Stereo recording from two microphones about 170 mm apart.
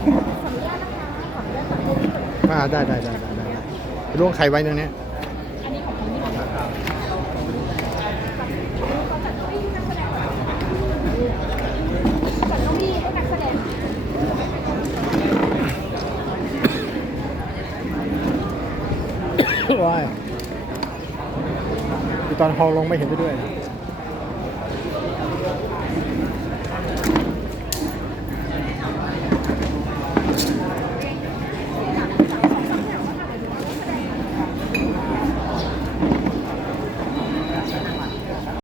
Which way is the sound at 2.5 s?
10° left (ahead or behind).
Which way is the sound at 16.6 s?
15° right (ahead or behind).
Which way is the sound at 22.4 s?
10° right (ahead or behind).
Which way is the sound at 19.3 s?
30° left (ahead or behind).